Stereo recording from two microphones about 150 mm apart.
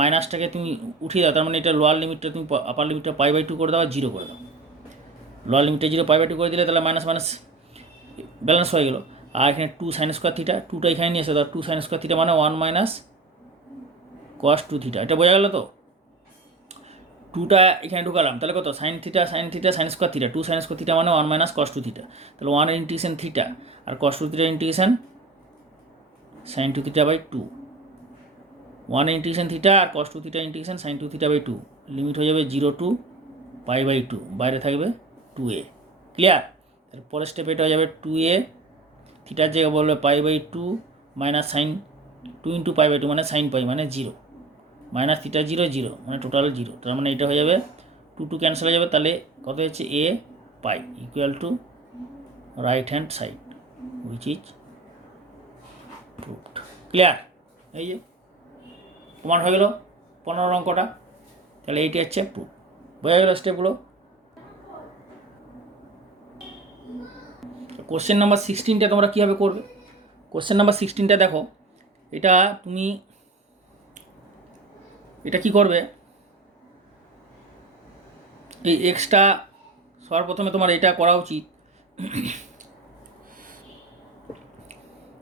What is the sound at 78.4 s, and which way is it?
Speech, 50° right (ahead or behind).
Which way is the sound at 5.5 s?
45° right (ahead or behind).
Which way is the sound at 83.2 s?
70° right (ahead or behind).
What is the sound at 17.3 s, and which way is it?
Speech, 40° right (ahead or behind).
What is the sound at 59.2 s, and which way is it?
Speech, 50° right (ahead or behind).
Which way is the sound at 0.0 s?
45° right (ahead or behind).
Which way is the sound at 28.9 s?
45° right (ahead or behind).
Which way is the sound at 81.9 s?
50° right (ahead or behind).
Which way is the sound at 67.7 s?
45° right (ahead or behind).